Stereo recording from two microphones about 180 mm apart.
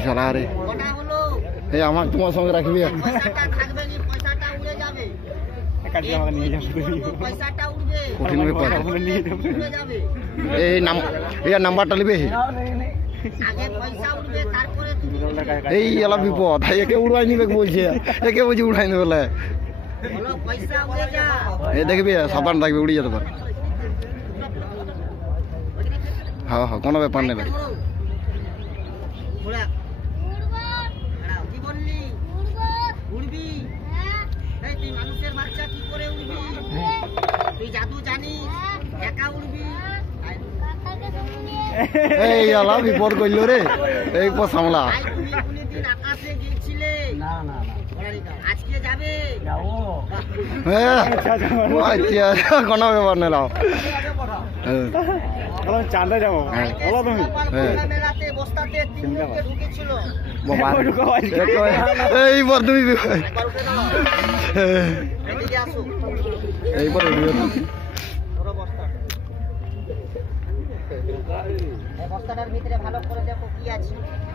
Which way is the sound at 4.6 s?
45° right (ahead or behind).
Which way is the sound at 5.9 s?
40° left (ahead or behind).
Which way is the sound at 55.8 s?
45° left (ahead or behind).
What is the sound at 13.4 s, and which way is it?
A woman's voice, 50° right (ahead or behind).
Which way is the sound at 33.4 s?
55° right (ahead or behind).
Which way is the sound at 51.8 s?
Centre (ahead or behind).